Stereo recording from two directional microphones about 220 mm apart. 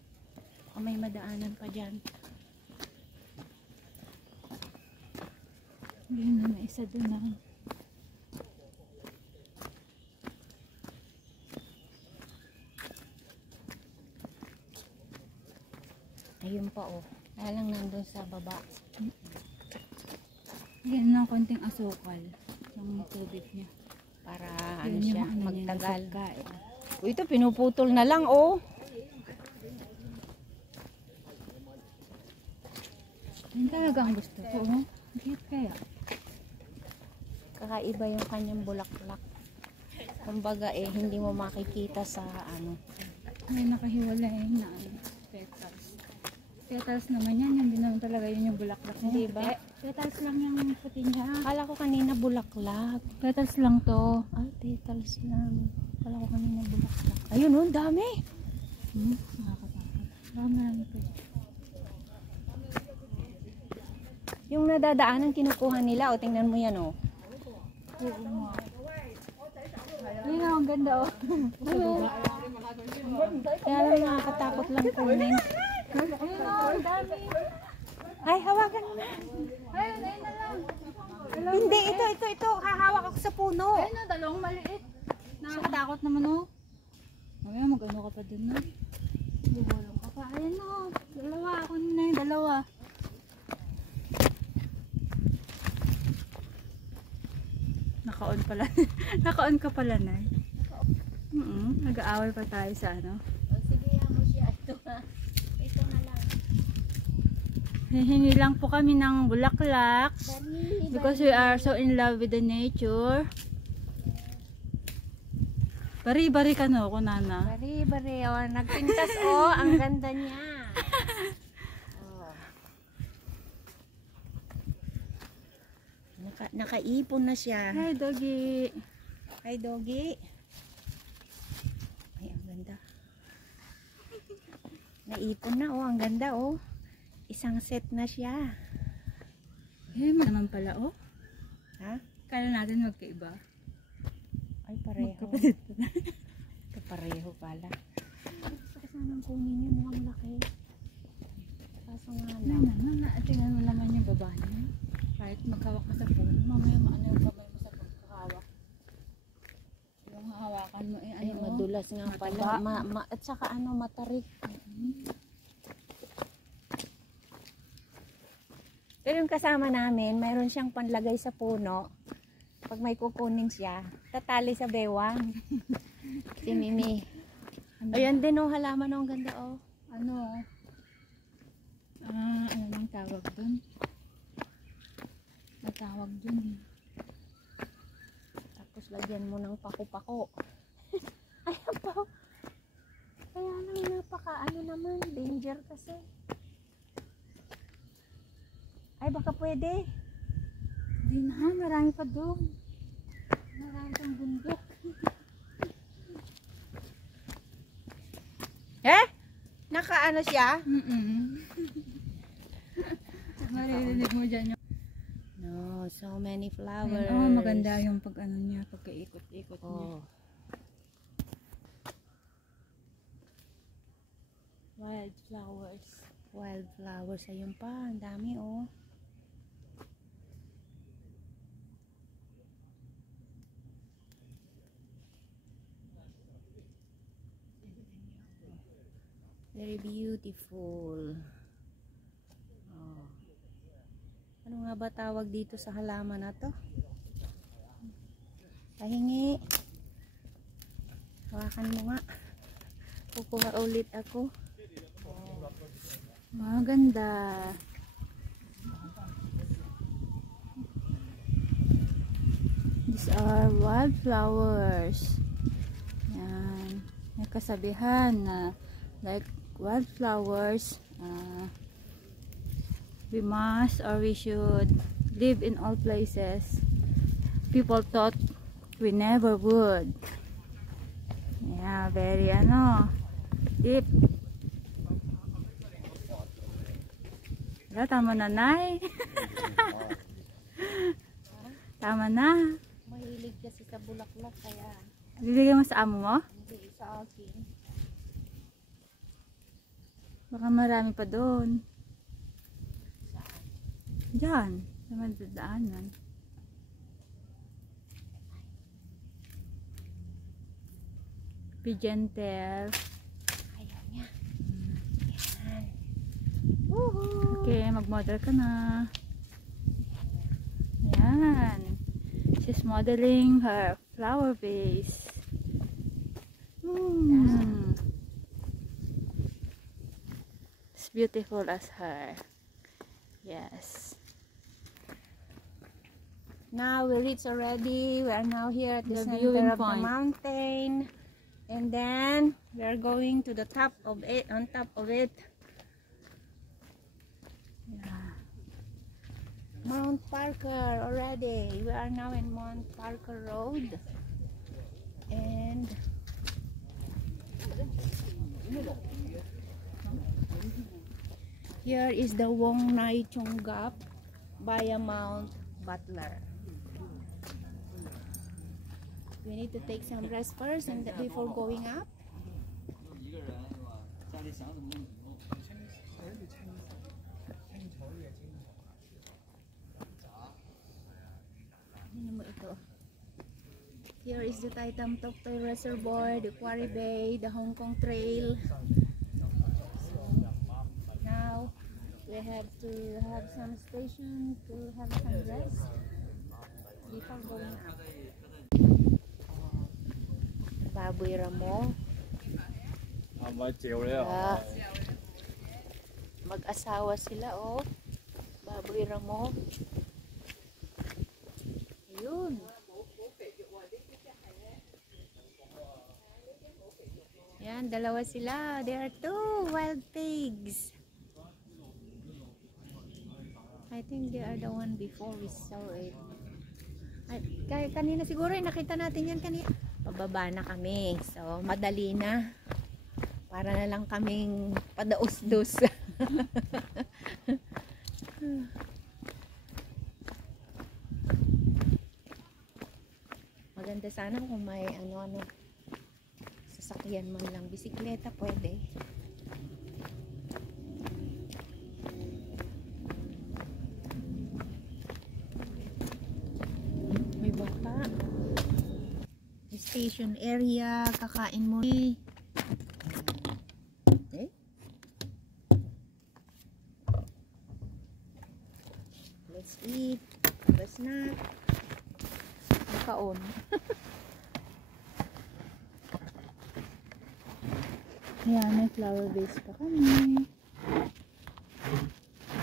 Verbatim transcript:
Baka may madaanan pa dyan. Yun na, may isa doon na. Ayun pa oh. Kaya lang nandun sa baba. Yan ng konting asukal. Yung tubig niya. Para ano siya, magtagal. O, ito pinuputol na lang oh. Yan talaga ang gusto ko oh. Bakit kaya? Kakaiba yung kanyang bulaklak. Kumbaga eh, hindi mo makikita sa ano. May nakahiwalay na ano, petals. Petals naman yan, hindi naman talaga yun yung bulaklak. Hindi ba? Petals lang yung puti niya. Kala ko kanina bulaklak. Petals lang to. Ay, petals lang. Kala ko kanina bulaklak. Ayun oh, dami. Hmm, nakakatakot. Dami marami pa dyan. Yung nadadaanan kinukuha nila, o tingnan mo yan o. Oo. Ayun ang ganda o. Kaya lang nakakatakot lang kunin. Ayun o, ang dami. Ay, hawakan mo na. Ayun, ayun na lang. Hindi, ito, ito, ito. Hahawak ako sa puno. Ayun o, dalawang maliit. Nakakatakot naman o. Mamaya mag-ano ka pa dun na. Bubulong ka pa. Ayun o, dalawa. Ako na yung dalawa. Naka-on pala. Naka-on ka pala na. Mm -hmm. Nag-aaway pa tayo sa ano. O, sige mo siya. Ito ha. Ito na lang. Hihingi lang po kami ng bulaklak. Bani, because bani. We are so in love with the nature. Bari-bari ka no, kunana. Bari-bari. O, nagpintas o. Ang ganda niya. Naka, nakaipon na siya. Hi, doggy. Hi, doggy. Ay, ang ganda. Naipon na, oh. Ang ganda, oh. Isang set na siya. Eh, naman pala, oh. Ha? Kala natin magkaiba. Ay, pareho. Magkapatid pala. Ito, pareho pala. Kasanang kunin yun, oh. Ang laki. Kaso nga lang. Na, na, na. Tingnan mo naman yung baba niya. Kahit magkawak ka sa puno, mamaya maano yung kamay mo sa pagkakawak. Yung hahawakan mo eh, ay, ano, madulas nga pala. Ma, ma, at saka ano, matarik. Mm-hmm. Pero yung kasama namin, mayroon siyang panlagay sa puno. Pag may kukunin siya, tatali sa bewang. Si Mimi. Ano? Ayan din oh, halaman oh, ang ganda oh. Ano? Ah, ano nang tawag dun? Natawag dun. Tapos lagyan mo ng pako-pako. Ayan po. Kaya lang napaka ano naman. Danger kasi. Ay baka pwede. Hindi na. Marami pa doon. Marami pang bundok. Eh? Naka ano siya? Mm -mm. Maririnig mo dyan yung no, so many flowers. Oh, maganda yung pag ano niya, pagkaikot-ikot oh. niya. Wild flowers. Wild flowers. Ayun pa, ang dami oh. Very beautiful. Oh. Ano nga ba tawag dito sa halaman na to? Pahingi. Hawakan mo nga. Kukuha ulit ako. Maganda. These are wildflowers. Yan. May kasabihan na like wildflowers, uh, we must or we should live in all places people thought we never would. Yeah, very ano, deep. Yeah, tama na, Nay. Tama na. Mahilig kasi sa bulaklak kaya. Bibigyan mo sa amo mo? Hindi, sa akin. Baka marami pa doon. Saan? Diyan. Naman sa daanan. Be gentle. Ayaw niya. Yan. Woohoo! Okay, mag-model ka na. Yan. She's modeling her flower vase. Mm. It's beautiful as her. Yes. Now we reach already. We are now here at the, the center of point. the mountain, and then we are going to the top of it. On top of it, yeah. Mount Parker already. We are now in Mount Parker Road, and here is the Wong Nai Chung Gap via Mount Butler. We need to take some rest first and before going up. Here is the Tai Tam Tok Toi Reservoir, the Quarry Bay, the Hong Kong Trail. So now we have to have some station to have some rest before going up. Baboy Ramo. Ah, mag-asawa sila, oh. Baboy Ramo. Ayun. Yan, dalawa sila. There are two wild pigs. I think they are the one before we saw it. Ay, kaya kanina siguro eh, nakita natin yan kanina. Pababa na kami. So, madali na. Para na lang kaming padaos-dos. Maganda sana kung may ano-ano sasakyan man lang. Bisikleta pwede. May bata. Station area, kakain mo. Okay. Let's eat. Have a snack. Nakaon. Yan, may flower base pa kami.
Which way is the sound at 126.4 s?
50° right (ahead or behind).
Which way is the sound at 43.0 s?
35° right (ahead or behind).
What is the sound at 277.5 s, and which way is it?
Speech, 5° right (ahead or behind).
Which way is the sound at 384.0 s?
50° right (ahead or behind).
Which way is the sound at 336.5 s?
15° left (ahead or behind).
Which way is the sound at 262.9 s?
10° right (ahead or behind).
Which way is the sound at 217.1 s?
45° left (ahead or behind).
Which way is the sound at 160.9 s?
35° right (ahead or behind).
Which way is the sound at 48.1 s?
40° right (ahead or behind).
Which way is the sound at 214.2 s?
50° left (ahead or behind).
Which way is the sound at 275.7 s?
10° right (ahead or behind).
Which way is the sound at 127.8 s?
10° right (ahead or behind).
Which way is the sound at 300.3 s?
15° right (ahead or behind).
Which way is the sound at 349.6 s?
40° left (ahead or behind).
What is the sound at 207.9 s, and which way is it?
Walk, 10° left (ahead or behind).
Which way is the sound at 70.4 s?
15° right (ahead or behind).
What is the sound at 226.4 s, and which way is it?
Speech, 10° right (ahead or behind).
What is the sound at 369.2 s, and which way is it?
A woman's voice, 30° right (ahead or behind).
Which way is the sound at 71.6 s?
Centre (ahead or behind).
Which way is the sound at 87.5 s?
30° right (ahead or behind).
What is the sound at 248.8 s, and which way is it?
A woman's voice, 10° right (ahead or behind).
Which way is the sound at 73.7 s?
5° left (ahead or behind).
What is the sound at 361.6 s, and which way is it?
Speech, 45° left (ahead or behind).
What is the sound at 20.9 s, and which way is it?
Speech, 40° right (ahead or behind).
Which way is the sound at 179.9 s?
15° left (ahead or behind).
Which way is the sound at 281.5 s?
10° right (ahead or behind).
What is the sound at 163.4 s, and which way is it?
A woman's voice, 15° left (ahead or behind).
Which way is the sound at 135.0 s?
10° left (ahead or behind).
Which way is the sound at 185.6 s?
40° left (ahead or behind).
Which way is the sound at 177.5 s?
10° left (ahead or behind).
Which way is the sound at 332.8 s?
Centre (ahead or behind).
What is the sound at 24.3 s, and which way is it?
Speech, 5° left (ahead or behind).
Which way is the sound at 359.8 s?
55° left (ahead or behind).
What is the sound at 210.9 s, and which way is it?
Speech, 40° left (ahead or behind).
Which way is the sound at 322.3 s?
5° right (ahead or behind).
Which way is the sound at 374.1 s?
35° left (ahead or behind).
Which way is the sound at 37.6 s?
10° left (ahead or behind).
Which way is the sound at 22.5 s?
20° right (ahead or behind).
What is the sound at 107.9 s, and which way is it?
Speech, 5° right (ahead or behind).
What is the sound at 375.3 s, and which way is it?
Music, 10° right (ahead or behind).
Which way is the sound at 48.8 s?
5° left (ahead or behind).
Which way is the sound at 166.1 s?
20° left (ahead or behind).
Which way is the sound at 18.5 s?
10° right (ahead or behind).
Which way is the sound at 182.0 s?
30° left (ahead or behind).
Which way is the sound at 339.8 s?
10° left (ahead or behind).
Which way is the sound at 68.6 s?
5° left (ahead or behind).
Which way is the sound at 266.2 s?
15° right (ahead or behind).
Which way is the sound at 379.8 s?
20° left (ahead or behind).